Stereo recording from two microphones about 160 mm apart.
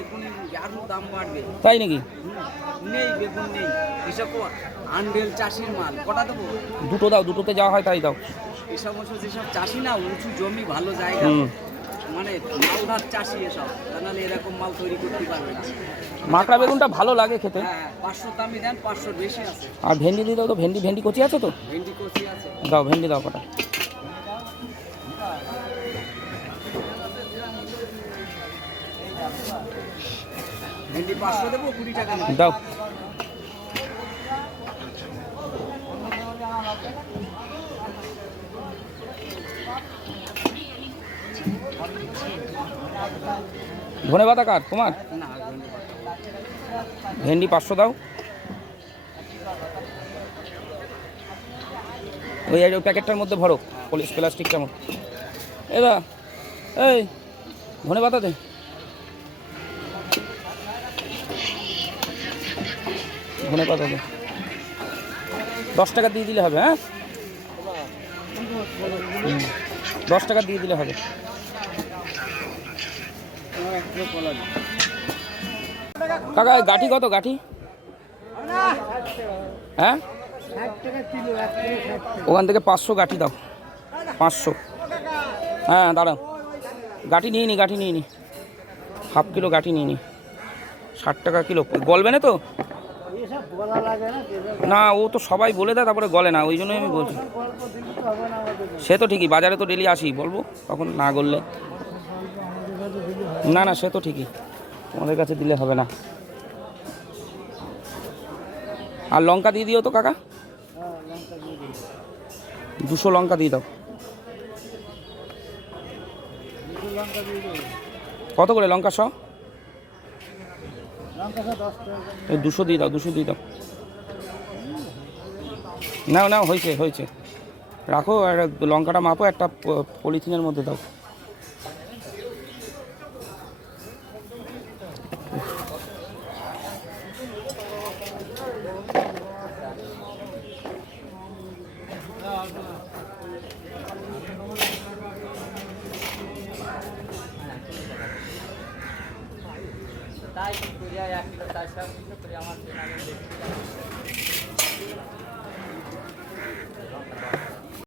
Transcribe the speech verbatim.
আলুর দাম বাড়বে, তাই নাকি? নেই বেগুন নেই, এসব আন্ডেল চাষির মাল। কটা দেবো? দুটো দাও, দুটোতে যা হয় তাই দাও। এসব যেসব চাষি না, উঁচু জমি ভালো জায়গা, মানে মালধার চাষি এসব, তাহলে এরকম মাল তৈরি করতে পারবে না। মাকড়া বেগুনটা ভালো লাগে খেতে। হ্যাঁ, পাঁচশো দামি দেন, পাঁচশোর বেশি আছে। আর ভেন্ডি দিয়ে দাও তো, ভেন্ডি ভেন্ডি কচি আছে তো? ভেন্ডি কচি আছে, দাও ভেন্ডি দাও কটা। ভেন্ডি পাঁচশো দেবো, কুড়ি টাকা দাও। ধনে পাতা কার তোমার? ভেন্ডি পাঁচশো দাও। ওই ওই প্যাকেটটার মধ্যে ভরো, প্লাস্টিকটার মধ্যে। এবার এই ধনে পাতা দে। ধনে পাতা দে, দশ টাকা দিয়ে দিলে হবে। হ্যাঁ, দশ টাকা দিয়ে দিলে হবে। কাকা গাঠি কত? গাঠি হ্যাঁ, ওখান থেকে পাঁচশো গাঠি দাও, পাঁচশো। হ্যাঁ দাঁড়াও, গাঠি নিয়ে নি, গাঠি নিয়ে নি, হাফ কিলো গাঠি নিয়ে নি, ষাট টাকা কিলো। গলবে না তো? না, ও তো সবাই বলে দেয়, তারপরে গলে না, ওই জন্যই আমি বলছি। সে তো ঠিকই, বাজারে তো ডেলি আসি, বলবো তখন না গললে। না না, সে তো ঠিকই, তোমাদের কাছে দিলে হবে না। আর লঙ্কা দিয়ে দিও তো কাকা, দুশো লঙ্কা দিয়ে দাও। কত করে লঙ্কা সহ? দুশো দিয়ে দাও, দুশো দিয়ে দাও। নাও নাও, হয়েছে হয়েছে, রাখো। আর লঙ্কাটা মাপো, একটা পলিথিনের মধ্যে দাও।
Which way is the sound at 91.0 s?
35° left (ahead or behind).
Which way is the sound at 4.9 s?
20° left (ahead or behind).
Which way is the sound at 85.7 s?
30° left (ahead or behind).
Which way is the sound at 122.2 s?
40° left (ahead or behind).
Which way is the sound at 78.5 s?
Centre (ahead or behind).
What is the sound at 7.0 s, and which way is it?
A man's voice, 45° left (ahead or behind).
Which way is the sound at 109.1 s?
40° left (ahead or behind).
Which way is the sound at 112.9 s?
35° left (ahead or behind).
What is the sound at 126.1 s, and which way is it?
A man's voice, 40° left (ahead or behind).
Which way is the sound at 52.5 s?
45° left (ahead or behind).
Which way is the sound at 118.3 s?
40° left (ahead or behind).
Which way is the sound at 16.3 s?
25° left (ahead or behind).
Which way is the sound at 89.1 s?
40° left (ahead or behind).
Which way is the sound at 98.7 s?
40° left (ahead or behind).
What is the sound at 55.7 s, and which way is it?
A man's voice, 35° left (ahead or behind).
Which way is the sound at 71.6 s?
5° right (ahead or behind).